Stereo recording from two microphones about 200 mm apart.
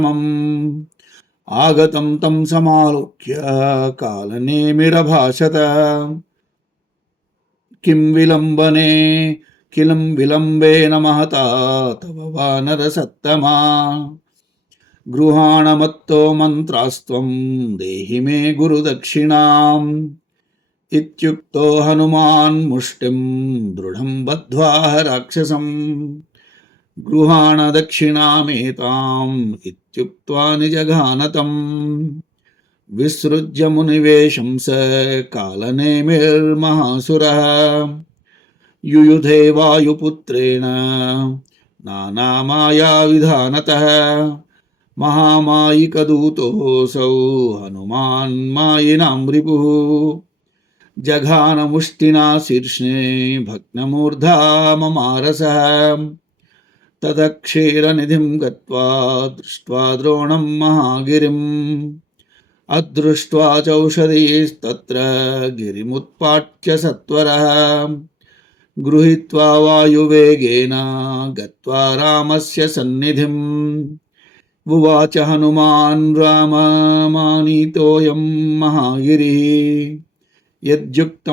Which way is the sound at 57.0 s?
15° right (ahead or behind).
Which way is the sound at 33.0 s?
15° right (ahead or behind).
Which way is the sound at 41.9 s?
15° right (ahead or behind).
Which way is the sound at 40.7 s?
15° right (ahead or behind).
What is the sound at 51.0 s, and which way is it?
Mantra, 15° right (ahead or behind).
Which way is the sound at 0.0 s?
15° right (ahead or behind).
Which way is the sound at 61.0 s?
15° right (ahead or behind).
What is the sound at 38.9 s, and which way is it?
Mantra, 15° right (ahead or behind).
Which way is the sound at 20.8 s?
15° right (ahead or behind).